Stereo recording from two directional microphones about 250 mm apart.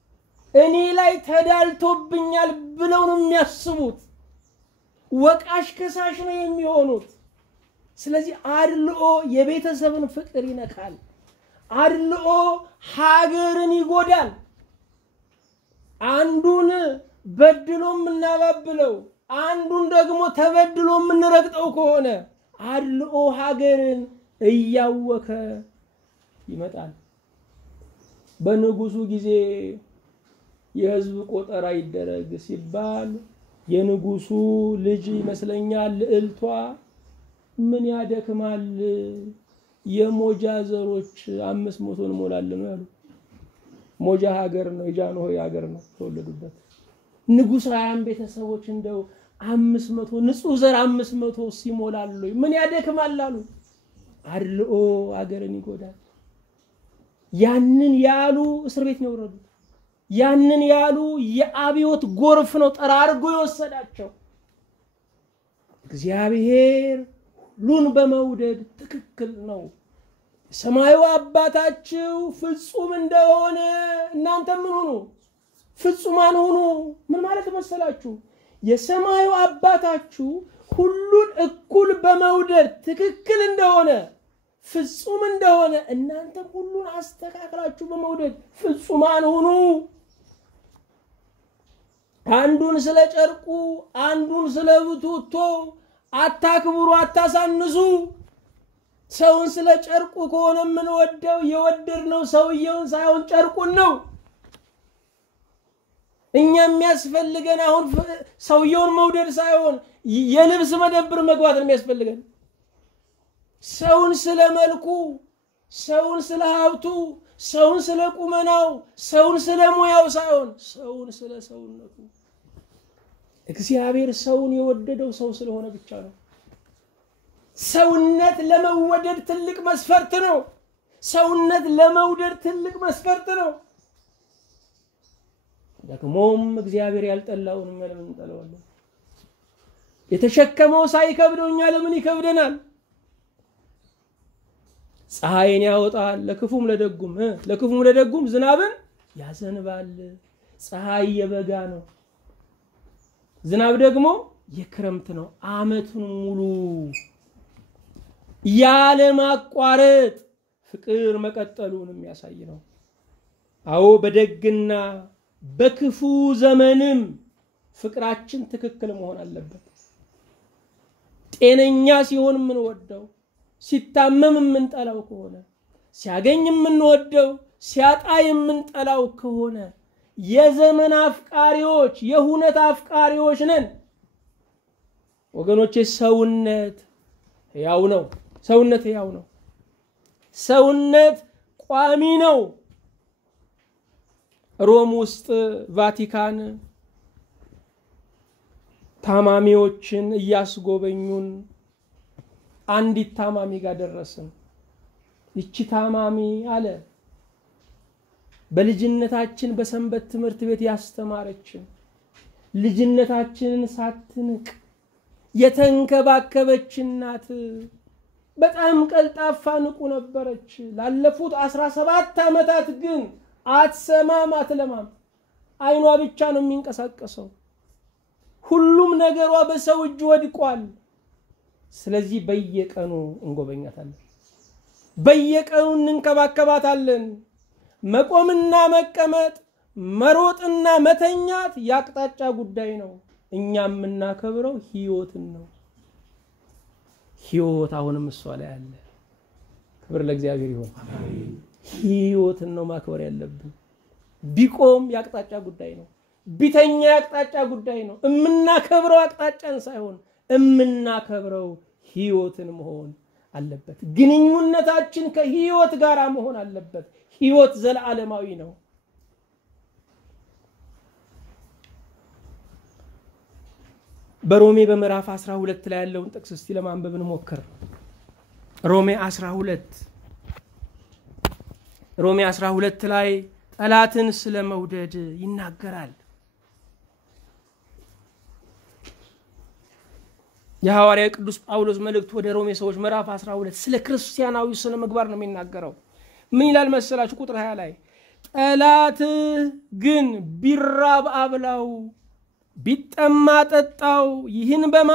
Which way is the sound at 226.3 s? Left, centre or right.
Centre.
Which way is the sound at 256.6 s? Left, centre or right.
Left.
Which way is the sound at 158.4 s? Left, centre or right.
Left.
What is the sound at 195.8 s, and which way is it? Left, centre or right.
Speech, left.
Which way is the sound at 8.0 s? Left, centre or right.
Left.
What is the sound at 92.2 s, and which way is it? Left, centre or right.
Speech, left.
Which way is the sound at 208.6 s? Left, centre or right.
Left.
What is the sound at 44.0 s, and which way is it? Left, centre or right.
A man's voice, left.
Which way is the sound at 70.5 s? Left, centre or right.
Left.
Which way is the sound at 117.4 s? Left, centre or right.
Left.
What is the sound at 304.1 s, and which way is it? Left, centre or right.
Music, centre.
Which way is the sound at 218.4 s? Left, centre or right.
Left.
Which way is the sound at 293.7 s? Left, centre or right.
Centre.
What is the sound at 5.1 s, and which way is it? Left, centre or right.
Speech, left.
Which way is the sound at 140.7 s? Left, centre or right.
Left.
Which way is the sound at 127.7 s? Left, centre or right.
Left.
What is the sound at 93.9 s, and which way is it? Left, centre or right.
Speech, left.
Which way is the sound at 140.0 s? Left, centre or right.
Left.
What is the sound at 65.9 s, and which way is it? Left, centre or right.
Speech, left.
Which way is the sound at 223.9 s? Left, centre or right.
Centre.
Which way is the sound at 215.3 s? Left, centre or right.
Left.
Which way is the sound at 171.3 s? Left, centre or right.
Left.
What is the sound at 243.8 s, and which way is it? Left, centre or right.
Speech, centre.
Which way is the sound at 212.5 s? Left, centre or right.
Left.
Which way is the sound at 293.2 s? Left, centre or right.
Centre.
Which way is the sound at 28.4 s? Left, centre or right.
Left.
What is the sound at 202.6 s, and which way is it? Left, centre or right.
Speech, left.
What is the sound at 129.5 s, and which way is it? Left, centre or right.
Speech, left.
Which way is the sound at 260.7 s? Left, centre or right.
Left.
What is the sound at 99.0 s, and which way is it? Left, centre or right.
Speech, left.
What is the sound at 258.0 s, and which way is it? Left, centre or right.
Speech, left.